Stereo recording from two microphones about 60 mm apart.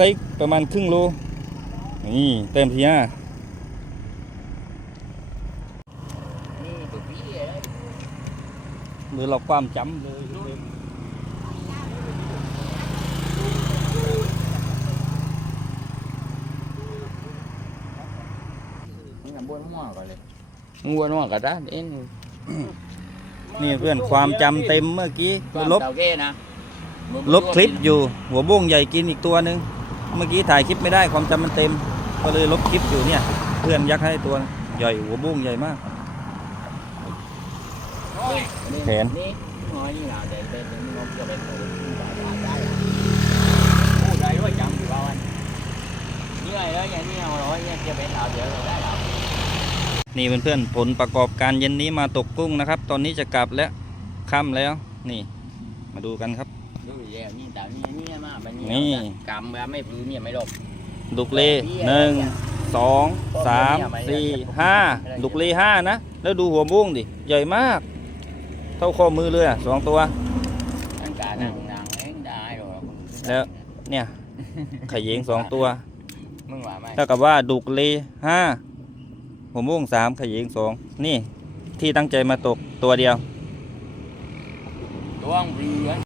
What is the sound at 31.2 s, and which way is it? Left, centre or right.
Speech, right.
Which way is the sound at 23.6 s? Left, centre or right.
Right.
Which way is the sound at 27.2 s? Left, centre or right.
Right.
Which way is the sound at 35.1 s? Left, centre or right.
Right.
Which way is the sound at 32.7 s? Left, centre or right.
Right.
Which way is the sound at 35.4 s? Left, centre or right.
Right.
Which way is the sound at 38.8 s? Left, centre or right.
Right.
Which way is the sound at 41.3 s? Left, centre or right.
Left.